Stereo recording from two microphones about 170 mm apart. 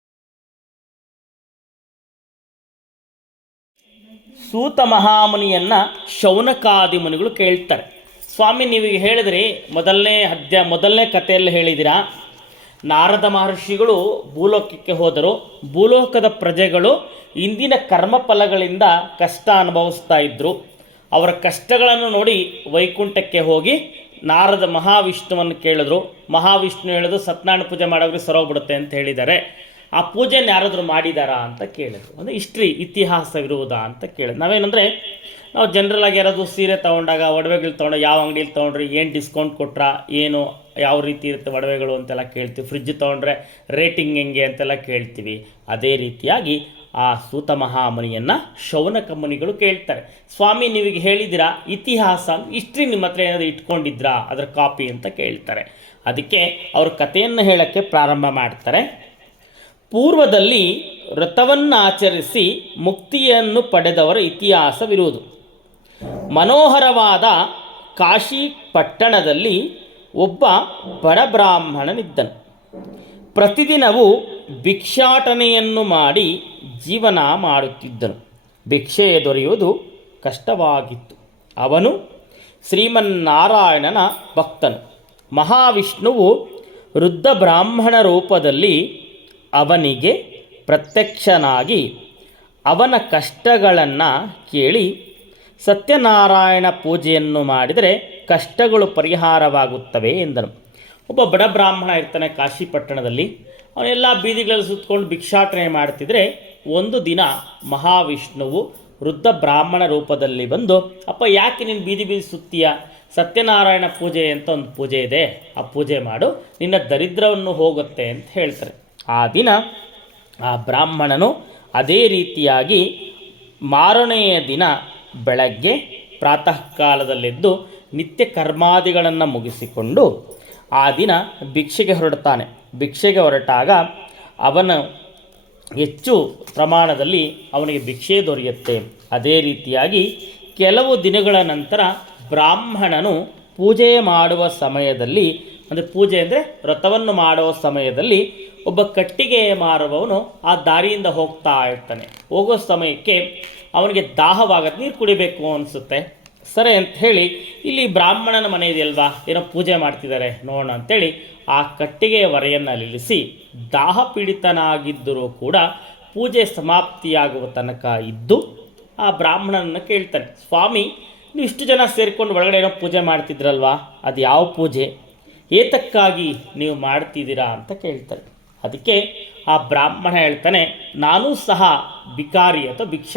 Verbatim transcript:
ಸೂತ ಮಹಾಮುನಿಯನ್ನು ಶೌನಕಾದಿ ಮುನಿಗಳು ಕೇಳ್ತಾರೆ, ಸ್ವಾಮಿ ನೀವೀಗ ಹೇಳಿದ್ರಿ, ಮೊದಲನೇ ಅಧ್ಯಾಯ ಮೊದಲನೇ ಕಥೆಯಲ್ಲಿ ಹೇಳಿದಿರಾ, ನಾರದ ಮಹರ್ಷಿಗಳು ಭೂಲೋಕಕ್ಕೆ ಹೋದರು, ಭೂಲೋಕದ ಪ್ರಜೆಗಳು ಇಂದಿನ ಕರ್ಮಫಲಗಳಿಂದ ಕಷ್ಟ ಅನುಭವಿಸ್ತಾ ಇದ್ದರು. ಅವರ ಕಷ್ಟಗಳನ್ನು ನೋಡಿ ವೈಕುಂಠಕ್ಕೆ ಹೋಗಿ ನಾರದ ಮಹಾವಿಷ್ಣುವನ್ನು ಕೇಳಿದ್ರು. ಮಹಾವಿಷ್ಣು ಹೇಳಿದ್ರು ಸತ್ಯನಾರಾಯಣ ಪೂಜೆ ಮಾಡೋರಿಗೆ ಸರೋಗ್ಬಿಡುತ್ತೆ ಅಂತ ಹೇಳಿದ್ದಾರೆ. ಆ ಪೂಜೆನ ಯಾರಾದರೂ ಮಾಡಿದಾರಾ ಅಂತ ಕೇಳಿದ್ರು. ಅಂದರೆ ಹಿಸ್ಟ್ರಿ ಇತಿಹಾಸವಿರುವುದಾ ಅಂತ ಕೇಳಿದ್ರು. ನಾವೇನಂದರೆ ನಾವು ಜನರಲಾಗಿ ಯಾರಾದರೂ ಸೀರೆ ತೊಗೊಂಡಾಗ ಒಡವೆಗಳು ತೊಗೊಂಡಾಗ ಯಾವ ಅಂಗಡಿಯಲ್ಲಿ ತೊಗೊಂಡ್ರಿ, ಏನು ಡಿಸ್ಕೌಂಟ್ ಕೊಟ್ರಾ, ಏನು ಯಾವ ರೀತಿ ಇರುತ್ತೆ ಒಡವೆಗಳು ಅಂತೆಲ್ಲ ಕೇಳ್ತೀವಿ. ಫ್ರಿಜ್ ತೊಗೊಂಡ್ರೆ ರೇಟಿಂಗ್ ಹೆಂಗೆ ಅಂತೆಲ್ಲ ಕೇಳ್ತೀವಿ. ಅದೇ ರೀತಿಯಾಗಿ ಆ ಸೂತ ಮಹಾಮುನಿಯನ್ನು ಶೌನಕ ಮುನಿಗಳು ಕೇಳ್ತಾರೆ, ಸ್ವಾಮಿ ನೀವೀಗ ಹೇಳಿದ್ದೀರಾ ಇತಿಹಾಸ ಹಿಸ್ಟ್ರಿ ನಿಮ್ಮ ಹತ್ರ ಏನಾದರೂ ಇಟ್ಕೊಂಡಿದ್ರಾ ಅದರ ಕಾಪಿ ಅಂತ ಕೇಳ್ತಾರೆ. ಅದಕ್ಕೆ ಅವರು ಕಥೆಯನ್ನು ಹೇಳೋಕ್ಕೆ ಪ್ರಾರಂಭ ಮಾಡ್ತಾರೆ. ಪೂರ್ವದಲ್ಲಿ ವ್ರತವನ್ನು ಆಚರಿಸಿ ಮುಕ್ತಿಯನ್ನು ಪಡೆದವರ ಇತಿಹಾಸವಿರುವುದು. ಮನೋಹರವಾದ ಕಾಶಿ ಪಟ್ಟಣದಲ್ಲಿ ಒಬ್ಬ ಬಡಬ್ರಾಹ್ಮಣನಿದ್ದನು. ಪ್ರತಿದಿನವೂ ಭಿಕ್ಷಾಟನೆಯನ್ನು ಮಾಡಿ ಜೀವನ ಮಾಡುತ್ತಿದ್ದನು. ಭಿಕ್ಷೆ ದೊರೆಯುವುದು ಕಷ್ಟವಾಗಿತ್ತು. ಅವನು ಶ್ರೀಮನ್ನಾರಾಯಣನ ಭಕ್ತನು. ಮಹಾವಿಷ್ಣುವು ವೃದ್ಧ ಬ್ರಾಹ್ಮಣ ರೂಪದಲ್ಲಿ ಅವನಿಗೆ ಪ್ರತ್ಯಕ್ಷನಾಗಿ ಅವನ ಕಷ್ಟಗಳನ್ನು ಕೇಳಿ, ಸತ್ಯನಾರಾಯಣ ಪೂಜೆಯನ್ನು ಮಾಡಿದರೆ ಕಷ್ಟಗಳು ಪರಿಹಾರವಾಗುತ್ತವೆ ಎಂದನು. ಒಬ್ಬ ಬಡ ಬ್ರಾಹ್ಮಣ ಇರ್ತಾನೆ ಕಾಶಿ ಪಟ್ಟಣದಲ್ಲಿ. ಅವನೆಲ್ಲ ಬೀದಿಗಳಲ್ಲಿ ಸುತ್ತಕೊಂಡು ಭಿಕ್ಷಾಟನೆ ಮಾಡ್ತಿದ್ರೆ ಒಂದು ದಿನ ಮಹಾವಿಷ್ಣುವು ವೃದ್ಧ ಬ್ರಾಹ್ಮಣ ರೂಪದಲ್ಲಿ ಬಂದು, ಅಪ್ಪ ಯಾಕೆ ನೀನು ಬೀದಿ ಬೀದಿ ಸುತ್ತೀಯ, ಸತ್ಯನಾರಾಯಣ ಪೂಜೆ ಅಂತ ಒಂದು ಪೂಜೆ ಇದೆ, ಆ ಪೂಜೆ ಮಾಡು, ನಿನ್ನ ದರಿದ್ರವನ್ನು ಹೋಗುತ್ತೆ ಅಂತ ಹೇಳ್ತಾರೆ. ಆ ದಿನ ಆ ಬ್ರಾಹ್ಮಣನು ಅದೇ ರೀತಿಯಾಗಿ ಮಾರನೆಯ ದಿನ ಬೆಳಗ್ಗೆ ಪ್ರಾತಃ ಕಾಲದಲ್ಲೆದ್ದು ನಿತ್ಯ ಕರ್ಮಾದಿಗಳನ್ನು ಮುಗಿಸಿಕೊಂಡು ಆ ದಿನ ಭಿಕ್ಷೆಗೆ ಹೊರಡ್ತಾನೆ. ಭಿಕ್ಷೆಗೆ ಹೊರಟಾಗ ಅವನ ಹೆಚ್ಚು ಪ್ರಮಾಣದಲ್ಲಿ ಅವನಿಗೆ ಭಿಕ್ಷೆ ದೊರೆಯುತ್ತೆ. ಅದೇ ರೀತಿಯಾಗಿ ಕೆಲವು ದಿನಗಳ ನಂತರ ಬ್ರಾಹ್ಮಣನು ಪೂಜೆ ಮಾಡುವ ಸಮಯದಲ್ಲಿ, ಅಂದರೆ ಪೂಜೆ ಅಂದರೆ ವ್ರತವನ್ನು ಮಾಡುವ ಸಮಯದಲ್ಲಿ ಒಬ್ಬ ಕಟ್ಟಿಗೆ ಮಾರುವವನು ಆ ದಾರಿಯಿಂದ ಹೋಗ್ತಾ ಇರ್ತಾನೆ. ಹೋಗೋ ಸಮಯಕ್ಕೆ ಅವನಿಗೆ ದಾಹವಾಗತ್ತೆ, ನೀರು ಕುಡಿಬೇಕು ಅನಿಸುತ್ತೆ. ಸರಿ ಅಂತ ಹೇಳಿ ಇಲ್ಲಿ ಬ್ರಾಹ್ಮಣನ ಮನೆ ಇದೆಯಲ್ವಾ, ಏನೋ ಪೂಜೆ ಮಾಡ್ತಿದ್ದಾರೆ ನೋಡೋಣ ಅಂಥೇಳಿ ಆ ಕಟ್ಟಿಗೆಯ ಹೊರೆಯನ್ನು ನಿಲ್ಲಿಸಿ ದಾಹ ಪೀಡಿತನಾಗಿದ್ದರೂ ಕೂಡ ಪೂಜೆ ಸಮಾಪ್ತಿಯಾಗುವ ತನಕ ಇದ್ದು ಆ ಬ್ರಾಹ್ಮಣನನ್ನು ಕೇಳ್ತಾನೆ, ಸ್ವಾಮಿ ನೀವು ಇಷ್ಟು ಜನ ಸೇರಿಕೊಂಡು ಒಳಗಡೆ ಏನೋ ಪೂಜೆ ಮಾಡ್ತಿದ್ರಲ್ವಾ, ಅದು ಯಾವ ಪೂಜೆ, ಏತಕ್ಕಾಗಿ ನೀವು ಮಾಡ್ತಿದ್ದೀರಾ ಅಂತ ಕೇಳ್ತಾರೆ. ಅದಕ್ಕೆ ಆ ಬ್ರಾಹ್ಮಣ ಹೇಳ್ತಾನೆ, ನಾನೂ ಸಹ ಭಿಕಾರಿ ಅಥವಾ ಭಿಕ್ಷಾ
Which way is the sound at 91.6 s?
25° left (ahead or behind).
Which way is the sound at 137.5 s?
35° left (ahead or behind).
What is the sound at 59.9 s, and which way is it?
Speech, 30° left (ahead or behind).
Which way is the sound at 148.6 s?
40° left (ahead or behind).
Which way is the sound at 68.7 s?
30° left (ahead or behind).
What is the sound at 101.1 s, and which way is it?
Speech, 40° left (ahead or behind).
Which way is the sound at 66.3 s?
30° left (ahead or behind).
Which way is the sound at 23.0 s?
40° left (ahead or behind).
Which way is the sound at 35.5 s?
40° left (ahead or behind).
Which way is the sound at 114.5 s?
45° left (ahead or behind).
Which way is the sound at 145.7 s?
45° left (ahead or behind).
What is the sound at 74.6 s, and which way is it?
A man's voice, 35° left (ahead or behind).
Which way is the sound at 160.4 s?
35° left (ahead or behind).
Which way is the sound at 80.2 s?
30° left (ahead or behind).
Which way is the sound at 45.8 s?
35° left (ahead or behind).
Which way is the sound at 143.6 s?
25° left (ahead or behind).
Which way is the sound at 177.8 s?
25° left (ahead or behind).